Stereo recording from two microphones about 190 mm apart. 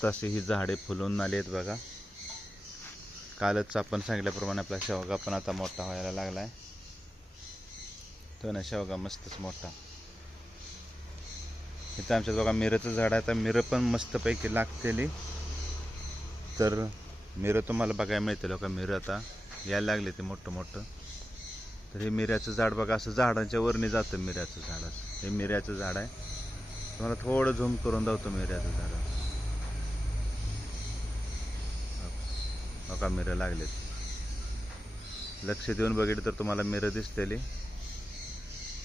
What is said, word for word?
मस्त अशी ही झाडे फुलून आली आहेत बघा. कालच आपण सांगितल्याप्रमाणे आपला शेवगा पण आता मोठा व्हायला लागला आहे. तो ना शेवगा मस्तच मोठा. इथं आमच्यात बघा मिरचं झाड आहे. आता मिरं पण मस्तपैकी लागतेली. तर मिरं तुम्हाला बघायला मिळते लोक. मिरं आता यायला लागले ते मोठं मोठं. तर हे मिऱ्याचं झाड बघा असं झाडांच्या वरनी जातं. मिऱ्याचं झाड हे मिऱ्याचं झाड आहे. तुम्हाला थोडं झूम करून दावतो मिऱ्याचं झाड. बघा मिरं लागलेत. लक्ष देऊन बघितलं तर तुम्हाला मिरं दिसतेली.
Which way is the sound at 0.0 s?
10° left (ahead or behind).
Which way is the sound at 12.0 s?
Centre (ahead or behind).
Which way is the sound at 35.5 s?
10° left (ahead or behind).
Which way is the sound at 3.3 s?
Centre (ahead or behind).